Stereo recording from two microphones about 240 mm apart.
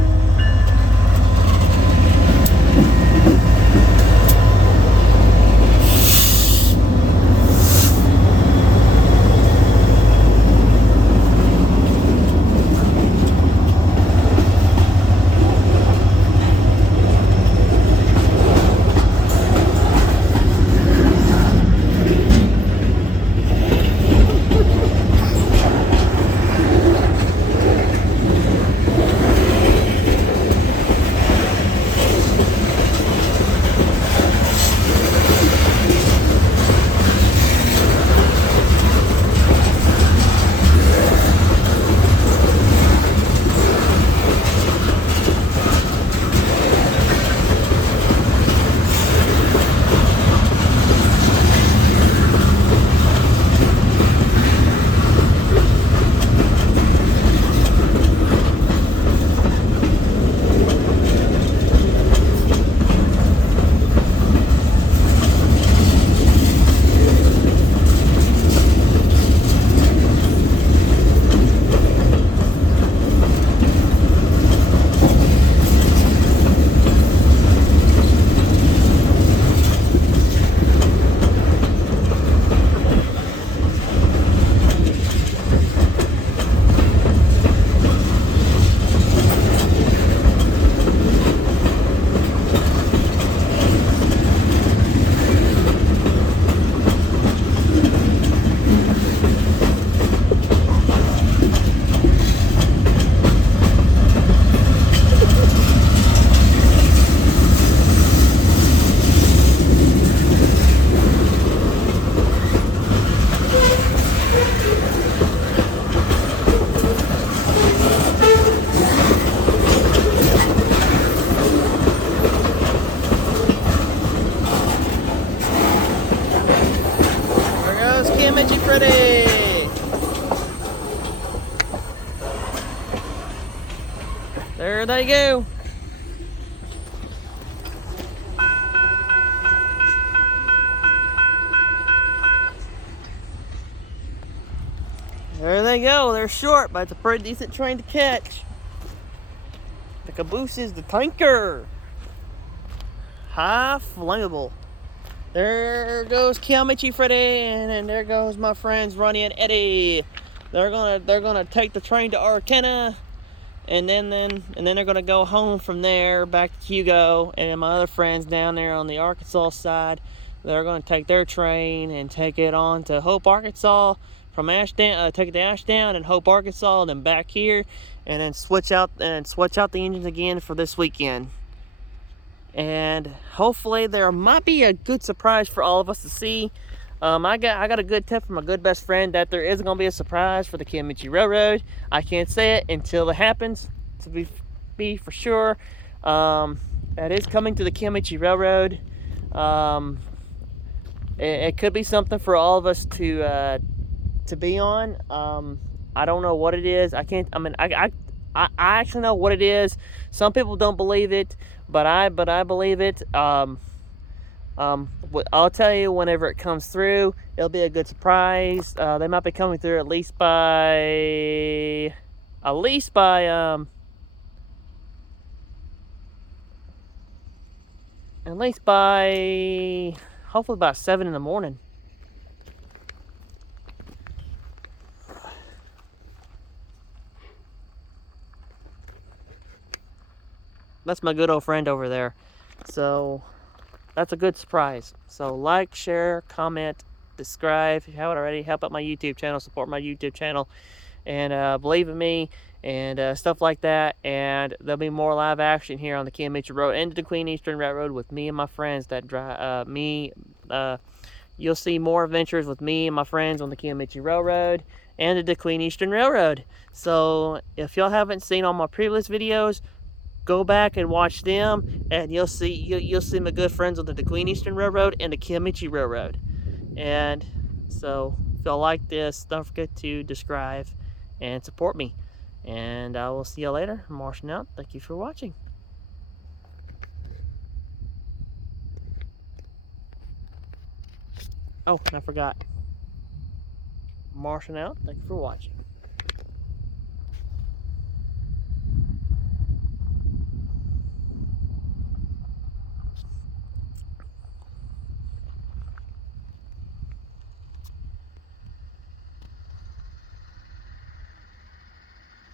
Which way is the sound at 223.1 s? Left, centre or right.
Centre.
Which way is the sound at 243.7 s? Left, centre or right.
Centre.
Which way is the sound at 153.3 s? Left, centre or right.
Centre.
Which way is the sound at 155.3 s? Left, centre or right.
Centre.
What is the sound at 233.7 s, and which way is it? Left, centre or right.
Clip-clop, centre.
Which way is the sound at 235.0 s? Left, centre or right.
Centre.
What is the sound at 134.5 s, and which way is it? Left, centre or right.
Speech, centre.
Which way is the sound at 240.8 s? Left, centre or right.
Centre.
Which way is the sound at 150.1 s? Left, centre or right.
Centre.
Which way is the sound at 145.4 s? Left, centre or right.
Centre.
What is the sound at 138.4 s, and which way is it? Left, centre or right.
Train, right.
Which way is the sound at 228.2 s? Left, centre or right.
Centre.